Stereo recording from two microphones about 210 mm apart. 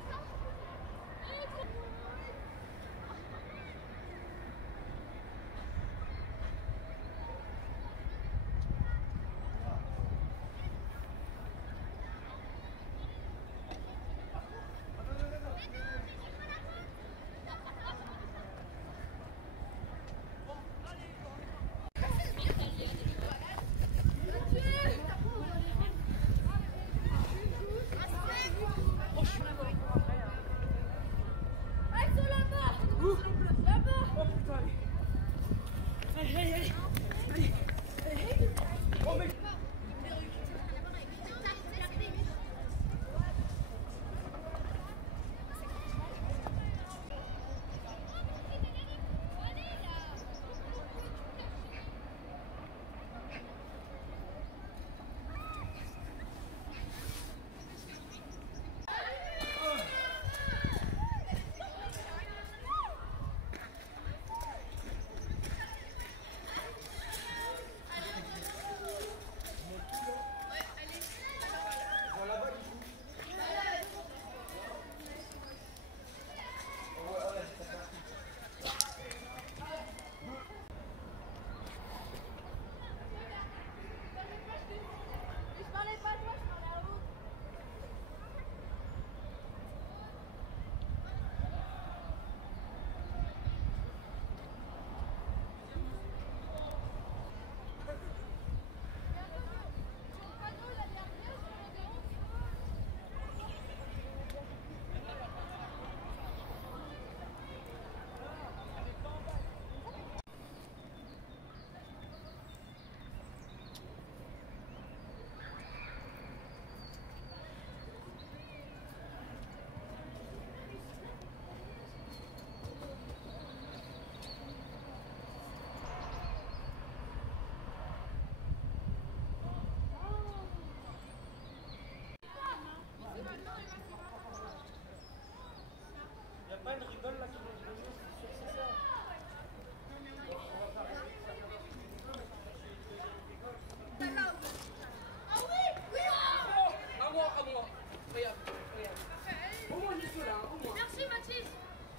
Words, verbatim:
Pas une rigole là qui va se donner, c'est sûr, c'est ça. Ah oui, oui, oh, à moi, à moi. Regarde, regarde. Au moins, j'y suis là, au moins. Merci, Mathis.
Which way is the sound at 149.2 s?
50° left (ahead or behind).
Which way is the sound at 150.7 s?
55° left (ahead or behind).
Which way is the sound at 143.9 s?
50° left (ahead or behind).